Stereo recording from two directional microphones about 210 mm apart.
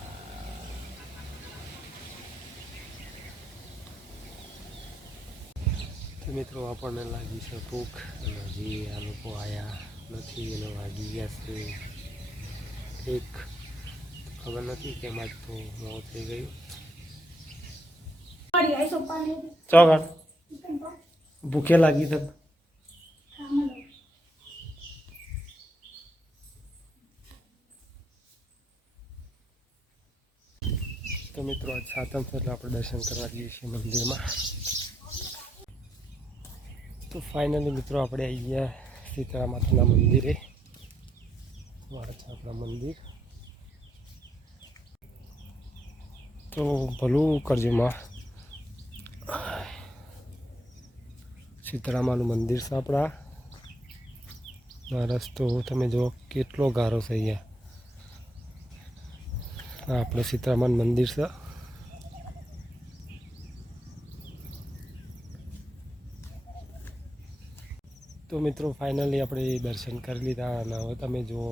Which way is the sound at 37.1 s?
5° right (ahead or behind).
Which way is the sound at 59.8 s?
Centre (ahead or behind).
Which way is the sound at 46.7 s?
5° left (ahead or behind).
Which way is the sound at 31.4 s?
Centre (ahead or behind).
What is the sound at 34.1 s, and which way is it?
Speech, 5° right (ahead or behind).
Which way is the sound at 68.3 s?
Centre (ahead or behind).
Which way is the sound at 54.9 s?
Centre (ahead or behind).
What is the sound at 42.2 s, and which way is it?
Bird, 25° right (ahead or behind).